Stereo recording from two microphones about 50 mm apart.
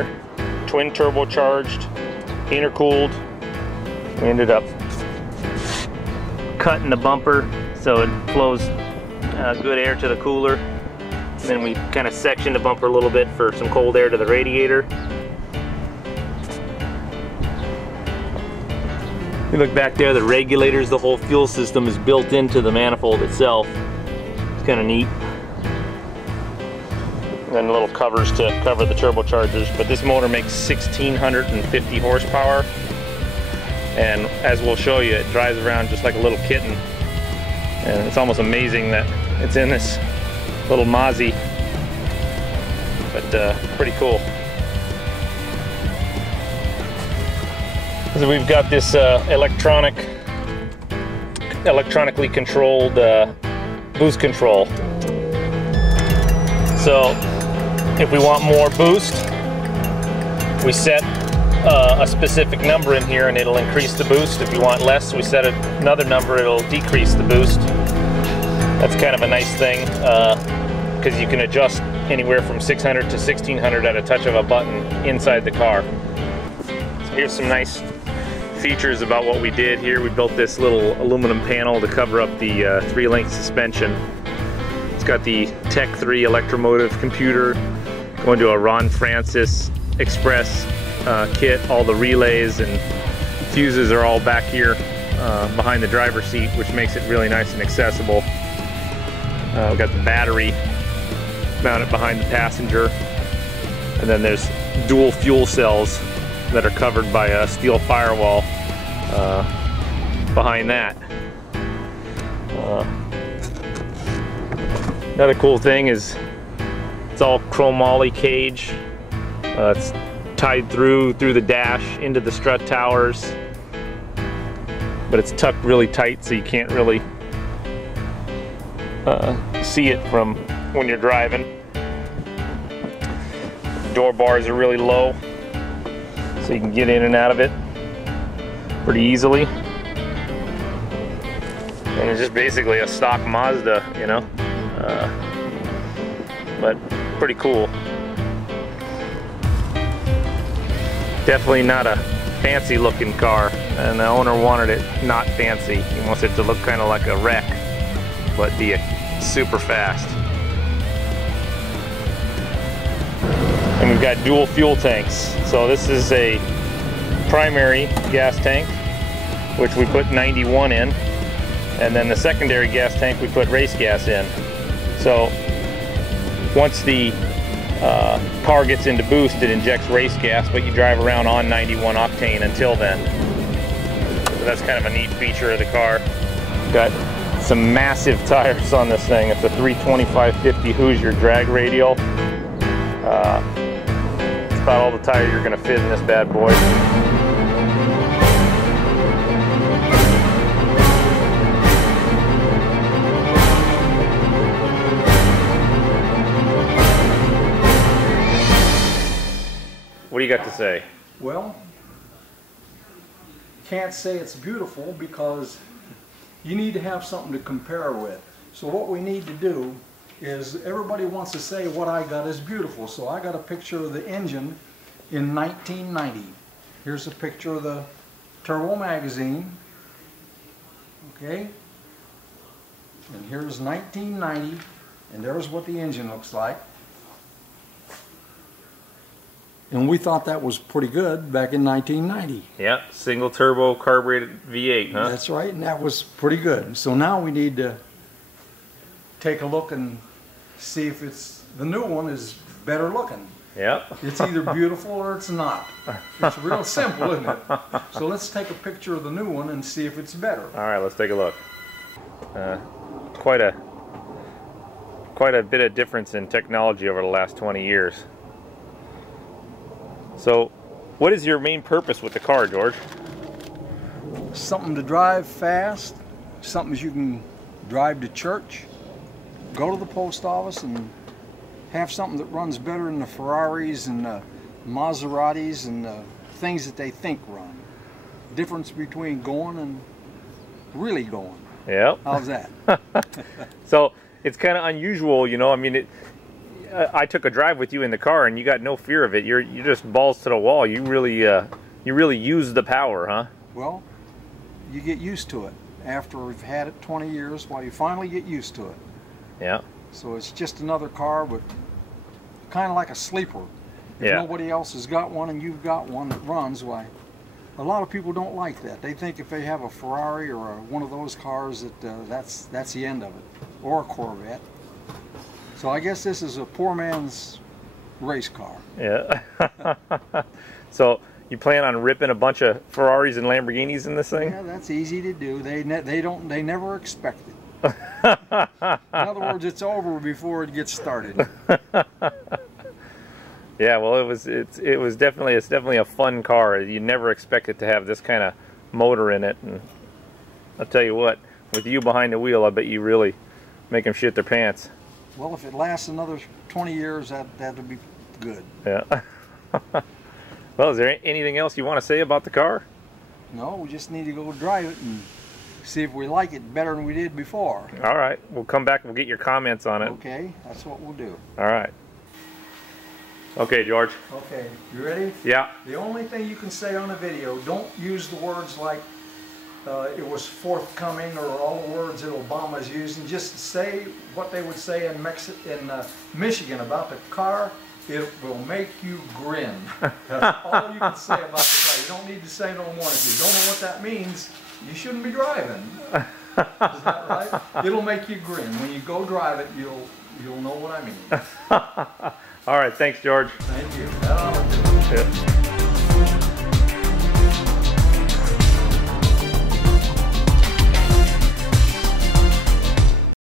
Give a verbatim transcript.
twin turbocharged, intercooled. We ended up cutting the bumper so it flows uh, good air to the cooler. And then we kind of sectioned the bumper a little bit for some cold air to the radiator. You look back there, the regulators, the whole fuel system is built into the manifold itself. It's kind of neat. And then little covers to cover the turbochargers. But this motor makes sixteen fifty horsepower. And as we'll show you, it drives around just like a little kitten. And it's almost amazing that it's in this little Mozzie. But uh, pretty cool. So we've got this uh, electronic, electronically controlled uh, boost control. So if we want more boost, we set uh, a specific number in here and it'll increase the boost. If you want less, we set another number, it'll decrease the boost. That's kind of a nice thing because uh, you can adjust anywhere from six hundred to sixteen hundred at a touch of a button inside the car. So here's some nice features about what we did here. We built this little aluminum panel to cover up the uh, three-link suspension. It's got the Tech three electromotive computer, going to a Ron Francis Express uh, kit. All the relays and fuses are all back here uh, behind the driver's seat, which makes it really nice and accessible. Uh, we've got the battery mounted behind the passenger, and then there's dual fuel cells that are covered by a steel firewall uh, behind that. Uh, another cool thing is it's all chromoly cage. Uh, it's tied through through the dash into the strut towers, but it's tucked really tight so you can't really uh, see it from when you're driving. Door bars are really low, so you can get in and out of it pretty easily. And it's just basically a stock Mazda, you know, uh, but pretty cool. Definitely not a fancy looking car, and the owner wanted it not fancy. He wants it to look kind of like a wreck, but be a super fast. And we've got dual fuel tanks. So this is a primary gas tank, which we put ninety-one in, and then the secondary gas tank we put race gas in. So once the uh, car gets into boost, it injects race gas, but you drive around on ninety-one octane until then. So that's kind of a neat feature of the car. Got some massive tires on this thing. It's a three twenty-five fifty Hoosier drag radial. Uh, it's about all the tire you're going to fit in this bad boy. What do you got to say? Well, Can't say it's beautiful because you need to have something to compare with. So what we need to do is, everybody wants to say what I got is beautiful. So I got a picture of the engine in nineteen ninety. Here's a picture of the turbo magazine. Okay? And here's nineteen ninety, and there's what the engine looks like. And we thought that was pretty good back in nineteen ninety. Yeah, single turbo carbureted V eight, huh? That's right, and that was pretty good. So now we need to take a look and see if it's, the new one is better looking. Yep. It's either beautiful or it's not. It's real simple, isn't it? So let's take a picture of the new one and see if it's better. All right, let's take a look. Uh, quite a quite a bit of difference in technology over the last twenty years. So, what is your main purpose with the car, George? Something to drive fast, something you can drive to church, go to the post office, and have something that runs better than the Ferraris and the Maseratis and the things that they think run. Difference between going and really going. Yep. How's that? So, it's kind of unusual, you know, I mean, it, I took a drive with you in the car, and you got no fear of it. You're you just balls to the wall. You really uh, you really use the power, huh? Well, you get used to it after we've had it twenty years. Well, you finally get used to it. Yeah. So it's just another car, but kind of like a sleeper. If yeah. nobody else has got one and you've got one that runs, why? A lot of people don't like that. They think if they have a Ferrari or a, one of those cars that uh, that's that's the end of it, or a Corvette. So I guess this is a poor man's race car. Yeah. So you plan on ripping a bunch of Ferraris and Lamborghinis in this thing? Yeah, that's easy to do. They ne they don't they never expect it. In other words, it's over before it gets started. Yeah, well, it was it's it was definitely it's definitely a fun car. You never expect it to have this kind of motor in it, and I'll tell you what, with you behind the wheel, I bet you really make them shit their pants. Well, if it lasts another twenty years, that that'll be good. Yeah. Well, is there anything else you want to say about the car? No, we just need to go drive it and see if we like it better than we did before. All right, we'll come back and we'll get your comments on it. Okay, that's what we'll do. All right. Okay, George. Okay, you ready? Yeah. The only thing you can say on a video, don't use the words like uh, it was forthcoming or all the words that Obama's using. Just say what they would say in, Mexi in uh, Michigan about the car. It will make you grin. That's all you can say about the car. You don't need to say no more. If you don't know what that means, you shouldn't be driving. Is that right? It'll make you grin. When you go drive it, you'll you'll know what I mean. All right, thanks, George. Thank you. Yeah.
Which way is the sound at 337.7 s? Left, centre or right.
Left.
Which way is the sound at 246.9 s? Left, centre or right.
Left.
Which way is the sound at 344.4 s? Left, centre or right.
Left.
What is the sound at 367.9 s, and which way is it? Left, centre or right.
Speech, left.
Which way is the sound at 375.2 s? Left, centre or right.
Left.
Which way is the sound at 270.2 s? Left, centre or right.
Left.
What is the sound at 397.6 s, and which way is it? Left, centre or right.
Speech, centre.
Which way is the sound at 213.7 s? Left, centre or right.
Centre.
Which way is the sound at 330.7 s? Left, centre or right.
Left.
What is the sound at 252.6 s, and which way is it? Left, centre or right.
Speech, centre.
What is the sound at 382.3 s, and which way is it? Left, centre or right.
Speech, centre.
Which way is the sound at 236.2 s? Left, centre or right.
Left.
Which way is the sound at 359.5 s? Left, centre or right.
Left.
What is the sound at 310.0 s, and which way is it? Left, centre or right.
Speech, centre.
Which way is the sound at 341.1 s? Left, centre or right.
Left.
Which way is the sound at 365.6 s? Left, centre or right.
Centre.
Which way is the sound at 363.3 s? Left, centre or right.
Centre.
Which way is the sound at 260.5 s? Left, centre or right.
Left.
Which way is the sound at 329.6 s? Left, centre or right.
Left.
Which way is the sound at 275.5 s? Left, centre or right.
Centre.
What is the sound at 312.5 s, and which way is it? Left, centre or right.
Speech, centre.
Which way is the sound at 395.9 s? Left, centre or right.
Left.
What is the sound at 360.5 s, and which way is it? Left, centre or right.
Speech, left.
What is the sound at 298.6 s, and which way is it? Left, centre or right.
Speech, left.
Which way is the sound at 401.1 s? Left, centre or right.
Left.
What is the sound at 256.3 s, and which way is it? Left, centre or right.
Speech, centre.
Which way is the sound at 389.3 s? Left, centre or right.
Centre.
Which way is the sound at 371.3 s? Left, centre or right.
Left.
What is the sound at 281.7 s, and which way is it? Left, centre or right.
Speech, centre.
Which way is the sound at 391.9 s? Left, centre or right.
Centre.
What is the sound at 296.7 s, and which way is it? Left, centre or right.
Speech, left.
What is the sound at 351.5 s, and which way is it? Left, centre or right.
Speech, left.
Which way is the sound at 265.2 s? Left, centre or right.
Left.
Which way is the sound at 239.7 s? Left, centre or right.
Left.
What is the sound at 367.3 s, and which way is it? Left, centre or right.
A man's voice, centre.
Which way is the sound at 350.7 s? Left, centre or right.
Left.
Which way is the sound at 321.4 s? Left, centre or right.
Centre.